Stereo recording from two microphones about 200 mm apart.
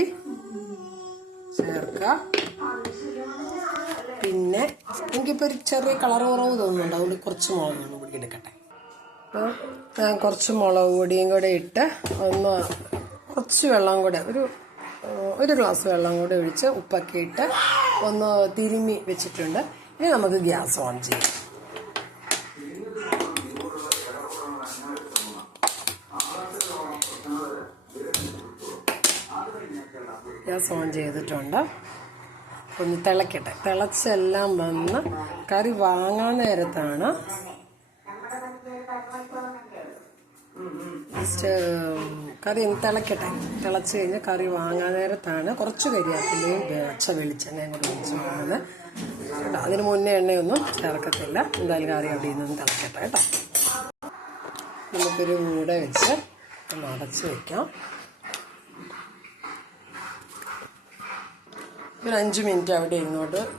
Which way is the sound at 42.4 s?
15° right (ahead or behind).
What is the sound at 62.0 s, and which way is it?
A woman's voice, centre (ahead or behind).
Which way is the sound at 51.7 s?
10° right (ahead or behind).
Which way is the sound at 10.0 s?
15° right (ahead or behind).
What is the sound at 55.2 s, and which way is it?
A woman's voice, 15° right (ahead or behind).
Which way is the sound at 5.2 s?
20° right (ahead or behind).